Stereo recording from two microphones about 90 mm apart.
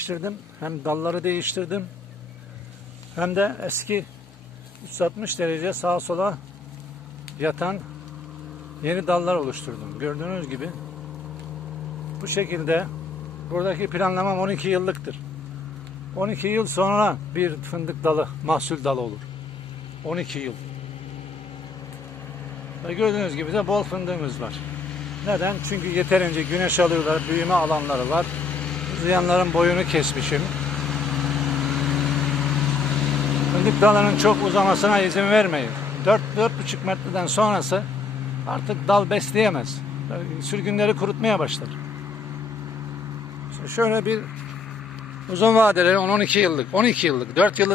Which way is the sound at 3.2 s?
20° right (ahead or behind).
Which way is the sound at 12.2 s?
25° right (ahead or behind).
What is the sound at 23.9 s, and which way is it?
Speech, centre (ahead or behind).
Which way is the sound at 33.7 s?
10° right (ahead or behind).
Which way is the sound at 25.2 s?
20° right (ahead or behind).